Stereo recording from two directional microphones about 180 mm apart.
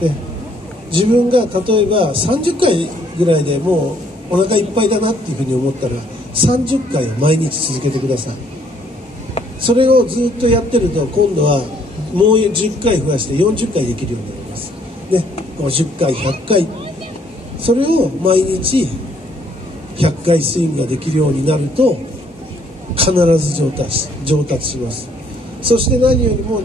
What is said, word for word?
自分が例えばさんじゅっかいぐらいでもうお腹いっぱいだなっていうふうに思ったらさんじゅっかいを毎日続けてください。それをずっとやってると今度はもうじゅっかい増やしてよんじゅっかいできるようになります、ね、ごじゅっかいひゃっかい、それを毎日ひゃっかいスイングができるようになると必ず上達、上達します。そして何よりも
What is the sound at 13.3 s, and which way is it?
A man's voice, 30° right (ahead or behind).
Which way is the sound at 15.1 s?
30° right (ahead or behind).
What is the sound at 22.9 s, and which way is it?
A man's voice, 30° right (ahead or behind).